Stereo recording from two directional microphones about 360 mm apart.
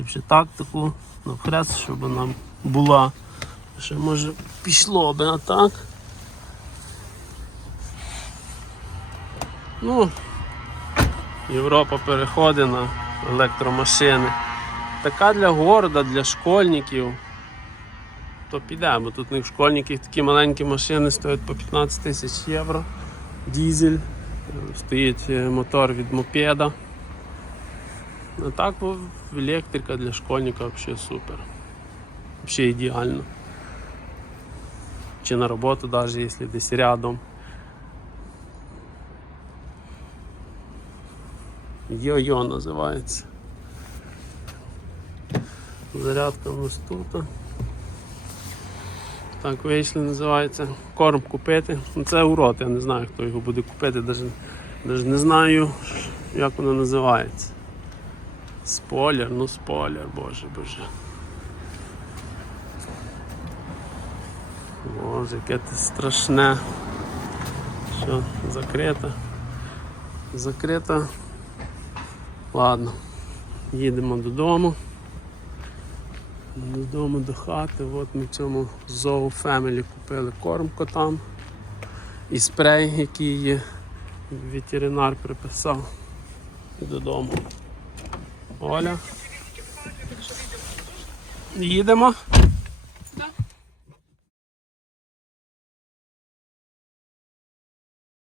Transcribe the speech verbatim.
Ліпше тактику на хрест, щоб вона була. Ще може пішло би, а так. Ну, Європа переходить на електромашини. Така для города, для школьників. То піде, бо тут у них школьників такі маленькі машини стоять по п'ятнадцять тисяч євро. Дізель, стоїть мотор від мопеда. А так електрика для школьника взагалі супер. Взагалі ідеально. Чи на роботу навіть, якщо десь рядом. Йо-йо називається. Зарядка у нас тут. Так, вийшли, називається. Корм купити. Це урод, я не знаю, хто його буде купити, навіть, навіть не знаю, як воно називається. Спойлер, ну спойлер, боже, боже. Боже, яке це страшне. Що, закрита? Закрита. Ладно, їдемо додому. Додому до хати. От ми в цьому Zoo Family купили корм котам. І спрей, який ветеринар приписав. І додому. Оля. Їдемо?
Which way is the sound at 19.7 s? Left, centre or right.
Centre.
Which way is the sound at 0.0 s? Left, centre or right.
Centre.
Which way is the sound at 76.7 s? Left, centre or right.
Centre.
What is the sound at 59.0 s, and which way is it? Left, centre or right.
Speech, centre.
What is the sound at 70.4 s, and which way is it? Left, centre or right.
Speech, centre.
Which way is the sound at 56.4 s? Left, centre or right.
Centre.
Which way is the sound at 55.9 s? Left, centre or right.
Left.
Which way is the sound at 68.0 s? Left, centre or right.
Centre.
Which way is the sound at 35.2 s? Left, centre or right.
Centre.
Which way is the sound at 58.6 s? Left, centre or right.
Centre.